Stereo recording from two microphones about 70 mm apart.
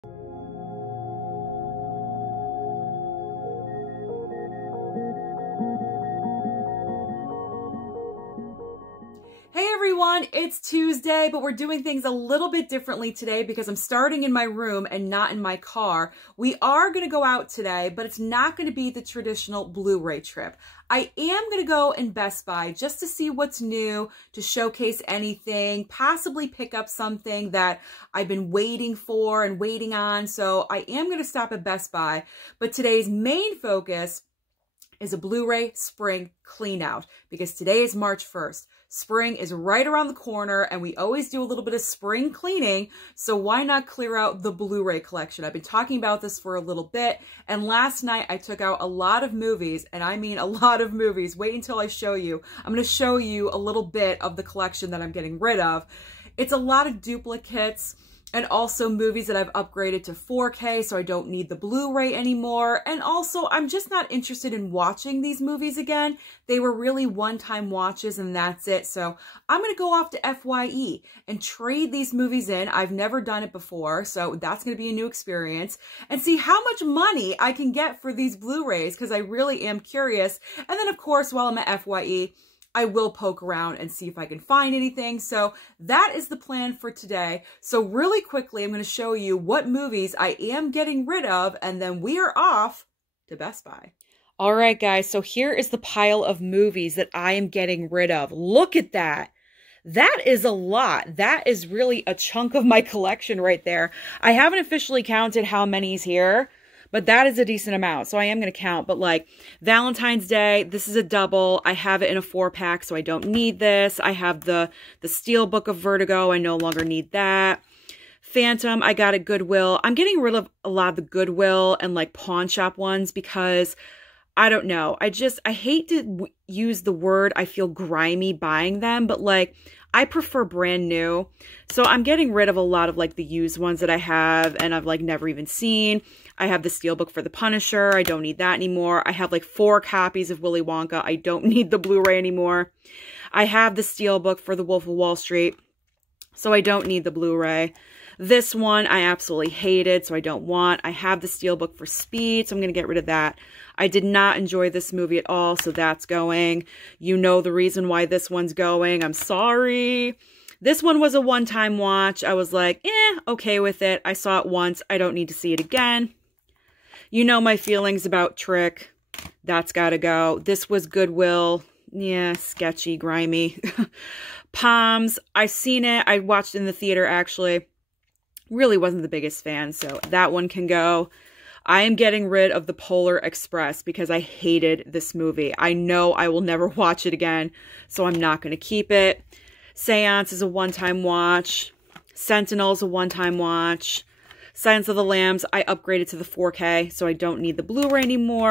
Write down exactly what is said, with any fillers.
Hey everyone, it's Tuesday, but we're doing things a little bit differently today because I'm starting in my room and not in my car. We are going to go out today, but it's not going to be the traditional Blu-ray trip. I am going to go in Best Buy just to see what's new, to showcase anything, possibly pick up something that I've been waiting for and waiting on. So I am going to stop at Best Buy, but today's main focus is a Blu-ray spring clean out because today is March first. Spring is right around the corner and we always do a little bit of spring cleaning, so why not clear out the Blu-ray collection? I've been talking about this for a little bit, and last night I took out a lot of movies, and I mean a lot of movies. Wait until I show you. I'm going to show you a little bit of the collection that I'm getting rid of. It's a lot of duplicates, and also movies that I've upgraded to four K, so I don't need the Blu-ray anymore. And also, I'm just not interested in watching these movies again. They were really one-time watches and that's it. So I'm gonna go off to F Y E and trade these movies in. I've never done it before, so that's gonna be a new experience. And see how much money I can get for these Blu-rays, because I really am curious. And then of course, while I'm at F Y E, I will poke around and see if I can find anything. So that is the plan for today. So really quickly, I'm going to show you what movies I am getting rid of, and then we are off to Best Buy. All right, guys. So here is the pile of movies that I am getting rid of. Look at that. That is a lot. That is really a chunk of my collection right there. I haven't officially counted how many's here, but that is a decent amount. So I am going to count. But like Valentine's Day, this is a double. I have it in a four pack, so I don't need this. I have the, the Steelbook of Vertigo. I no longer need that. Phantom, I got at Goodwill. I'm getting rid of a lot of the Goodwill and like pawn shop ones because I don't know. I just, I hate to w use the word, I feel grimy buying them, but like I prefer brand new. So I'm getting rid of a lot of like the used ones that I have and I've like never even seen. I have the Steelbook for The Punisher. I don't need that anymore. I have like four copies of Willy Wonka. I don't need the Blu-ray anymore. I have the Steelbook for The Wolf of Wall Street, so I don't need the Blu-ray. This one I absolutely hated, so I don't want. I have the Steelbook for Speed, so I'm going to get rid of that. I did not enjoy this movie at all, so that's going. You know the reason why this one's going. I'm sorry. This one was a one-time watch. I was like, eh, okay with it. I saw it once. I don't need to see it again. You know my feelings about Trick. That's got to go. This was Goodwill. Yeah, sketchy, grimy. Palms. I've seen it. I watched it in the theater, actually. Really wasn't the biggest fan, so that one can go. I am getting rid of the Polar Express because I hated this movie. I know I will never watch it again, so I'm not going to keep it. Seance is a one-time watch. Sentinel is a one-time watch. Silence of the Lambs, I upgraded to the four K, so I don't need the Blu-ray anymore.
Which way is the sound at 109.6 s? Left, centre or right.
Centre.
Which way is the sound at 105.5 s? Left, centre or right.
Centre.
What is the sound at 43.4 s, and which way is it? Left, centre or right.
Speech, left.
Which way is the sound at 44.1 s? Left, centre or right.
Left.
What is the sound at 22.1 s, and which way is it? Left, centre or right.
Speech, left.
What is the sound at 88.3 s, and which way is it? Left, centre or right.
Speech, left.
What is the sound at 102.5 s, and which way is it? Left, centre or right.
A woman's voice, centre.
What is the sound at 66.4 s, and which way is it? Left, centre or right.
Speech, left.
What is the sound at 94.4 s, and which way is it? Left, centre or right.
A woman's voice, centre.